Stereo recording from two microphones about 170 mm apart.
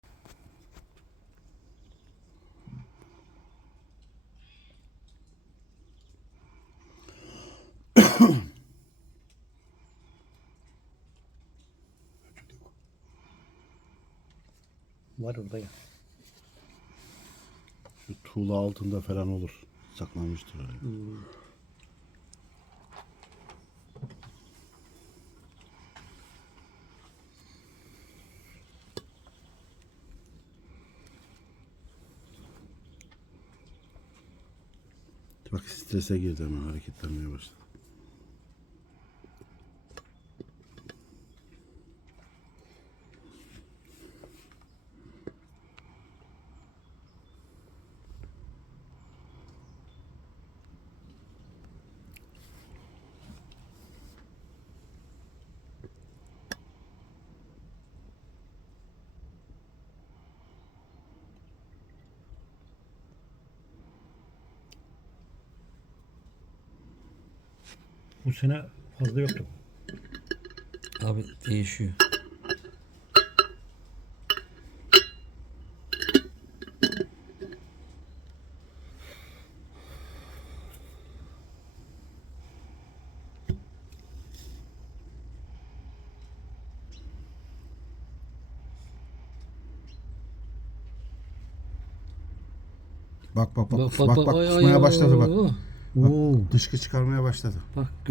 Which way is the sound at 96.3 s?
20° left (ahead or behind).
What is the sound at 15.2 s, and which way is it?
Speech, 10° right (ahead or behind).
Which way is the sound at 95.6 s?
20° left (ahead or behind).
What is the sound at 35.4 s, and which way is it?
Speech, 15° left (ahead or behind).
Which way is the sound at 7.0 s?
35° left (ahead or behind).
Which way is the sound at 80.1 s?
Centre (ahead or behind).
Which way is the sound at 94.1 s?
90° right.